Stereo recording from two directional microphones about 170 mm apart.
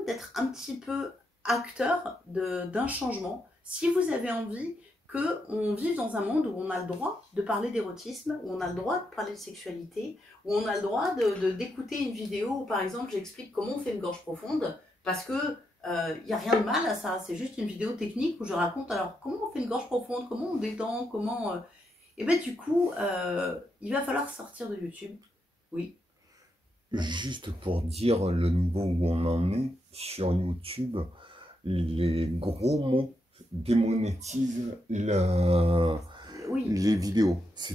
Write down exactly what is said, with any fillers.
d'être un petit peu acteur d'un changement, si vous avez envie qu'on vive dans un monde où on a le droit de parler d'érotisme, où on a le droit de parler de sexualité, où on a le droit de, d'écouter une vidéo où par exemple j'explique comment on fait une gorge profonde, parce que euh, y a rien de mal à ça, c'est juste une vidéo technique où je raconte alors comment on fait une gorge profonde, comment on détend, comment... Euh... Et bien du coup, euh, il va falloir sortir de YouTube, oui. Juste pour dire le niveau où on en est, sur YouTube, les gros mots démonétisent la... oui. les vidéos.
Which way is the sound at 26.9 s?
25° right (ahead or behind).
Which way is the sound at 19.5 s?
5° right (ahead or behind).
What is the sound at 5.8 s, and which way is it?
Speech, 10° right (ahead or behind).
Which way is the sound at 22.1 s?
5° right (ahead or behind).